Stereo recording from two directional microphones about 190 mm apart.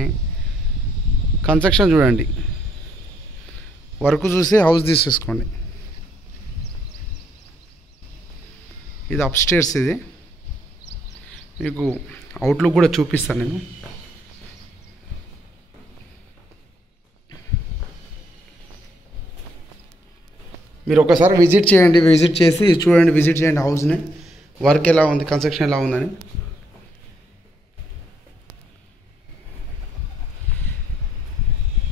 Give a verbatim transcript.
Construction చూడండి, work చూసి house తీసేసుకోండి. ఇది అప్స్టేర్స్. ఇది మీకు అవుట్లుక్ కూడా చూపిస్తాను నేను. మీరు ఒకసారి విజిట్ చేయండి, విజిట్ చేసి చూడండి, విజిట్ చేయండి హౌస్ని, వర్క్ ఎలా ఉంది, కన్స్ట్రక్షన్ ఎలా ఉందని.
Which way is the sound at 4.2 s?
15° left (ahead or behind).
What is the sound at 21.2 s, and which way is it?
Speech, 15° right (ahead or behind).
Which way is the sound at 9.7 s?
15° left (ahead or behind).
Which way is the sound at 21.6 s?
10° left (ahead or behind).